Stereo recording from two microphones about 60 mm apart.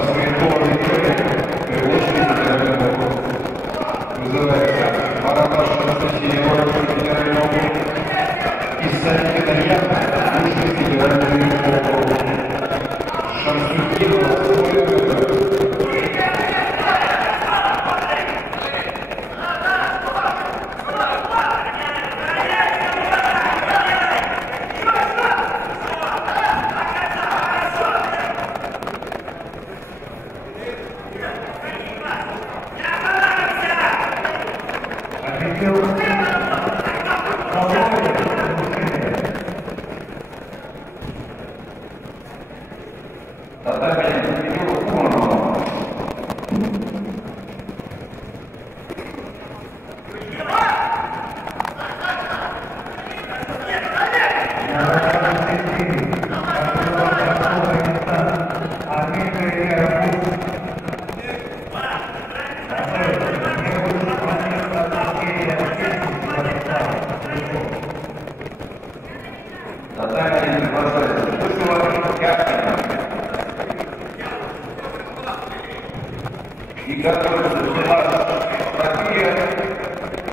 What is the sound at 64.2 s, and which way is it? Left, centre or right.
Music, centre.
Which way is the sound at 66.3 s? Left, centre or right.
Centre.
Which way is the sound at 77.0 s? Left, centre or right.
Left.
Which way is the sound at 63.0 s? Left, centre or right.
Centre.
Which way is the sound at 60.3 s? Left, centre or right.
Centre.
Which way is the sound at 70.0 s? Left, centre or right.
Left.